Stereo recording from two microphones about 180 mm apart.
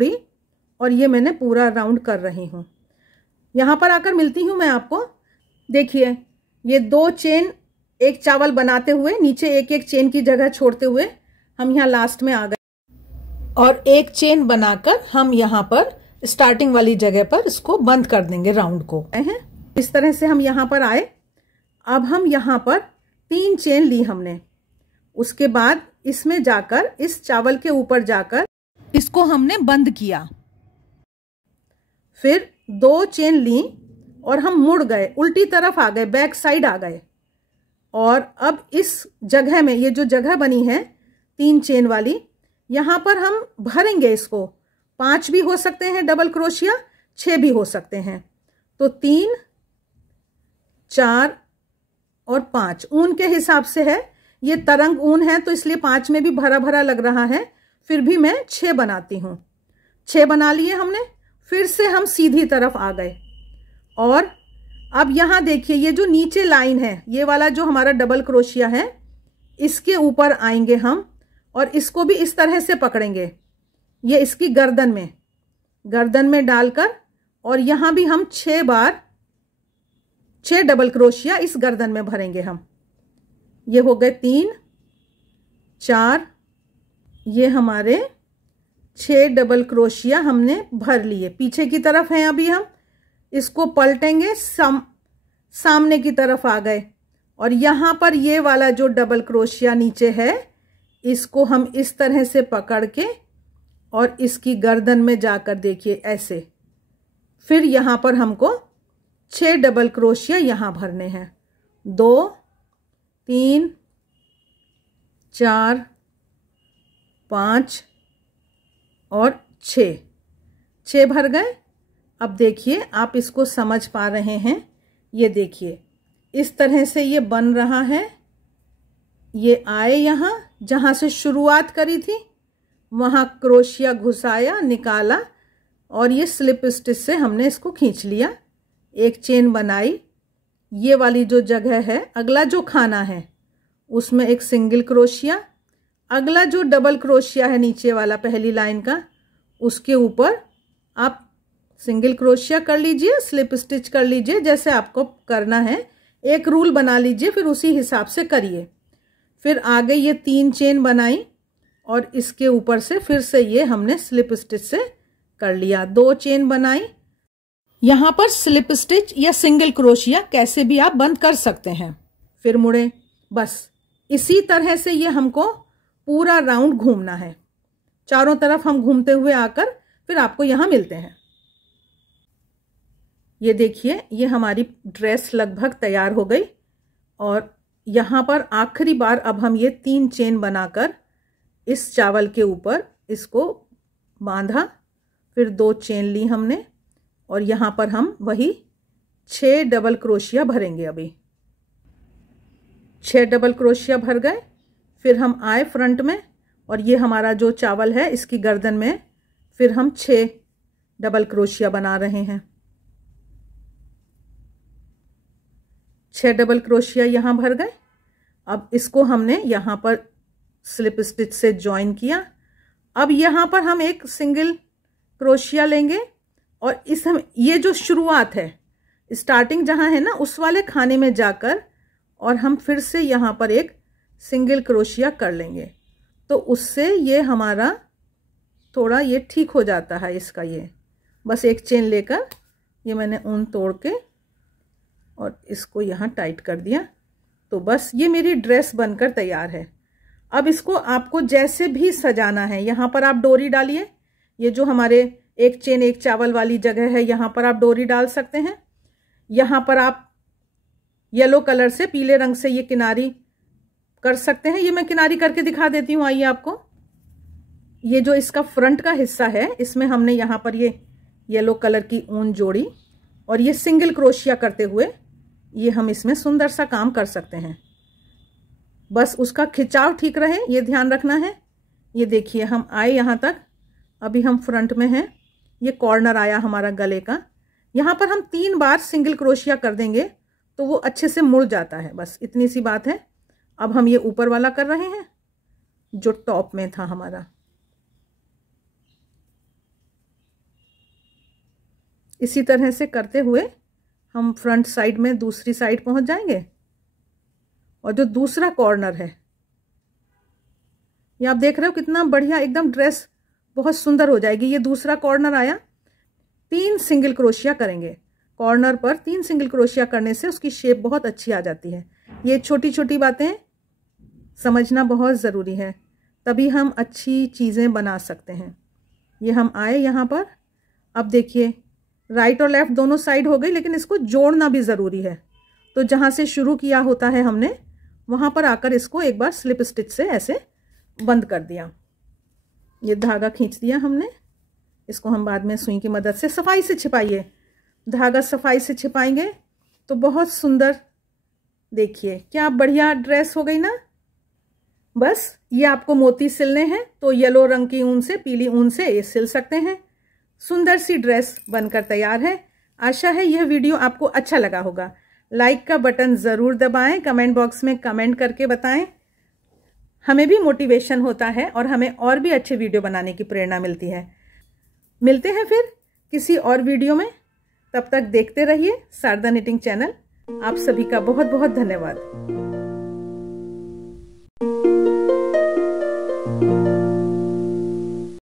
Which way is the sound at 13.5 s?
30° left (ahead or behind).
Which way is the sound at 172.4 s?
30° right (ahead or behind).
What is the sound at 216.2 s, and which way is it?
Speech, 15° right (ahead or behind).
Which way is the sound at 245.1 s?
15° right (ahead or behind).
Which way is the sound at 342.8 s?
20° right (ahead or behind).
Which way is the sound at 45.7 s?
20° right (ahead or behind).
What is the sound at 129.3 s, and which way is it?
A woman's voice, 25° right (ahead or behind).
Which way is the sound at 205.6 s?
15° right (ahead or behind).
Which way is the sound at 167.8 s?
35° left (ahead or behind).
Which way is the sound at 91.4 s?
20° right (ahead or behind).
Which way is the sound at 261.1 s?
15° right (ahead or behind).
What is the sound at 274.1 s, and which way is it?
Speech, 20° right (ahead or behind).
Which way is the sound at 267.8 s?
15° right (ahead or behind).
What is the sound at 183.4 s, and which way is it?
Speech, 15° right (ahead or behind).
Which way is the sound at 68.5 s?
20° right (ahead or behind).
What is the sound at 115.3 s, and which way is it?
A woman's voice, 20° right (ahead or behind).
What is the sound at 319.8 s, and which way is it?
Speech, 20° right (ahead or behind).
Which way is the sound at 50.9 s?
20° right (ahead or behind).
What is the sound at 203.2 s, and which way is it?
Speech, 15° right (ahead or behind).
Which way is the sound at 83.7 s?
20° right (ahead or behind).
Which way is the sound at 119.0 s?
20° right (ahead or behind).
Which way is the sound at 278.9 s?
20° right (ahead or behind).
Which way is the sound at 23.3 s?
20° right (ahead or behind).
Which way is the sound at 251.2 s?
15° right (ahead or behind).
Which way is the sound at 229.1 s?
15° right (ahead or behind).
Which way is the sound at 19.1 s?
15° right (ahead or behind).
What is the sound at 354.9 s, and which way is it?
A woman's voice, 15° right (ahead or behind).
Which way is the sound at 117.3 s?
20° right (ahead or behind).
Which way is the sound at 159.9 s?
25° right (ahead or behind).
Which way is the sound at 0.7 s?
20° right (ahead or behind).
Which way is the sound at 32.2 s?
20° right (ahead or behind).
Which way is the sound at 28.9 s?
55° left (ahead or behind).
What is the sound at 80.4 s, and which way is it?
Speech, 20° right (ahead or behind).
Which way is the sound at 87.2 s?
20° right (ahead or behind).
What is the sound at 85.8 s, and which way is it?
Speech, 20° right (ahead or behind).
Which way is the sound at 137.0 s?
25° right (ahead or behind).